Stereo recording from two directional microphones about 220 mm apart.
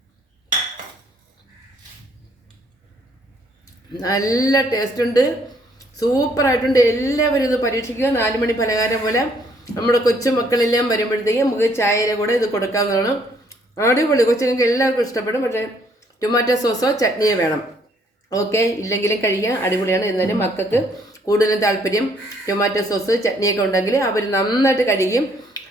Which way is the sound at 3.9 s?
15° left (ahead or behind).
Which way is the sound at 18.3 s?
15° left (ahead or behind).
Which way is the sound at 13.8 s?
15° left (ahead or behind).